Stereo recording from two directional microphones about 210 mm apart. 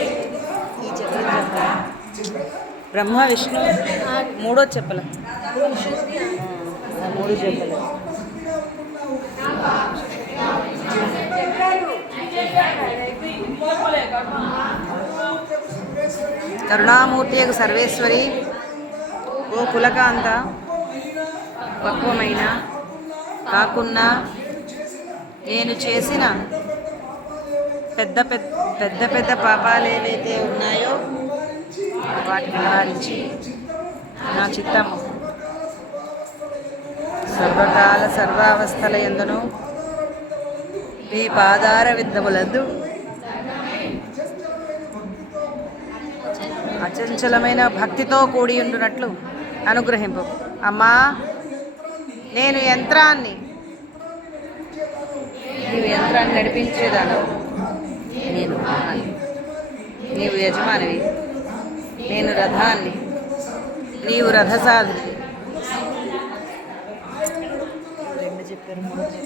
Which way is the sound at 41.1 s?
20° left (ahead or behind).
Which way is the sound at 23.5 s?
15° left (ahead or behind).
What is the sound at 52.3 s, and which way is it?
A woman's voice, 15° left (ahead or behind).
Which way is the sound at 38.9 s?
25° left (ahead or behind).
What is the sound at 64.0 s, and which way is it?
A woman's voice, 15° left (ahead or behind).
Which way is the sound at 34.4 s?
25° left (ahead or behind).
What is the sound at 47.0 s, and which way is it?
A woman's voice, 15° left (ahead or behind).